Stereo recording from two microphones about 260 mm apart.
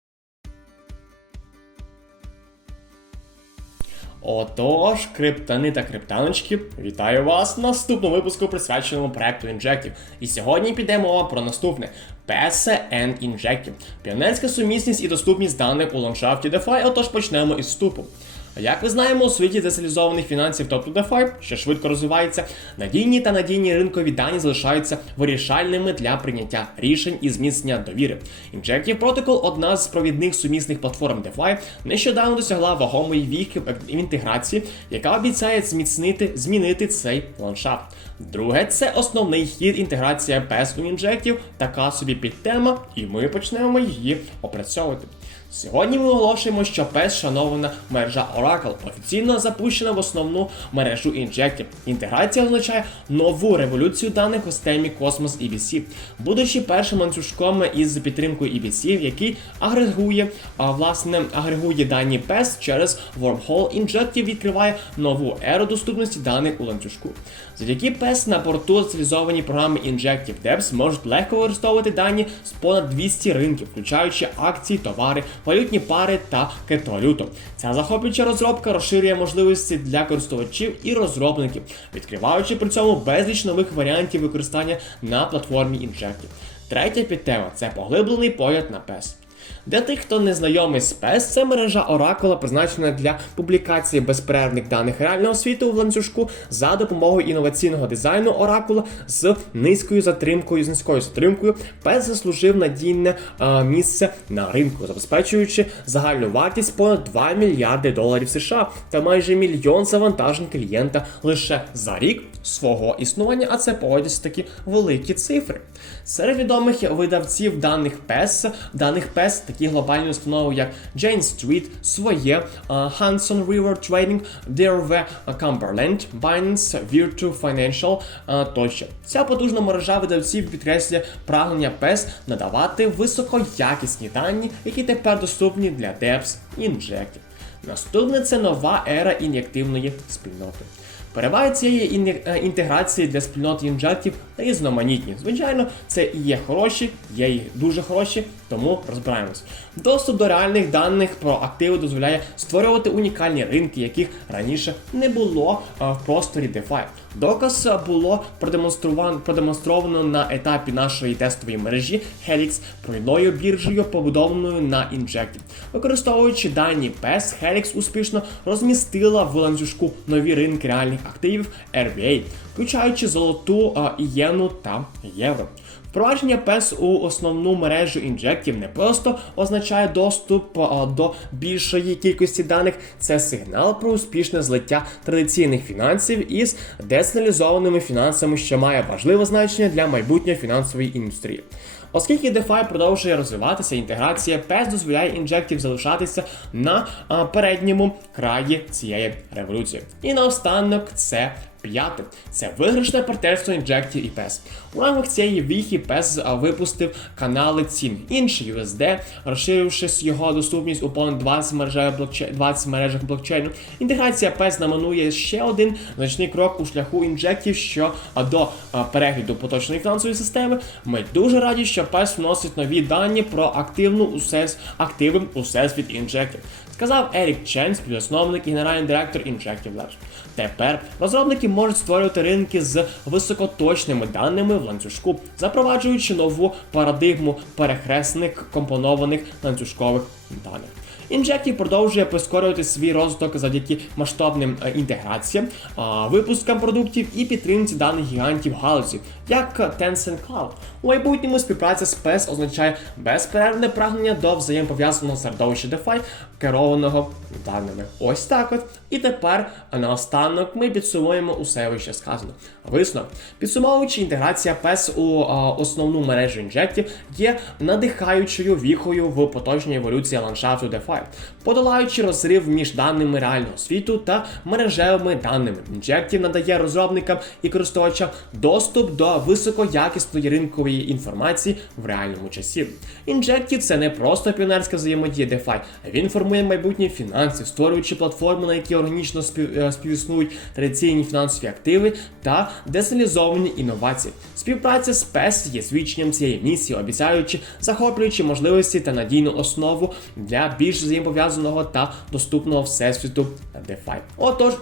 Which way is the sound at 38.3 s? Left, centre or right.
Left.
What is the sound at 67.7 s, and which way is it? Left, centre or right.
Speech, left.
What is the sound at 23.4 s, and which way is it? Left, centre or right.
Speech, left.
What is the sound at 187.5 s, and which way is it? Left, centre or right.
Speech, left.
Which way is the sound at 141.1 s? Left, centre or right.
Left.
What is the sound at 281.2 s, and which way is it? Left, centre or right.
Speech, left.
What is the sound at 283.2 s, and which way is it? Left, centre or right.
Speech, left.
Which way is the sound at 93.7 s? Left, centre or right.
Left.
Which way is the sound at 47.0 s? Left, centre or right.
Left.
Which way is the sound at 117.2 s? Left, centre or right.
Left.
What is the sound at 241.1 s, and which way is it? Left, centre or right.
Speech, left.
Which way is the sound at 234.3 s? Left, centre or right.
Left.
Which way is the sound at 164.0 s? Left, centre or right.
Left.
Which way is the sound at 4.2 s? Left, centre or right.
Left.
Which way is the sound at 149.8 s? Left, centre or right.
Left.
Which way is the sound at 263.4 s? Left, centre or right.
Left.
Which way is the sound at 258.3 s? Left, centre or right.
Left.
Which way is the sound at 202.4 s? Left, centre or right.
Left.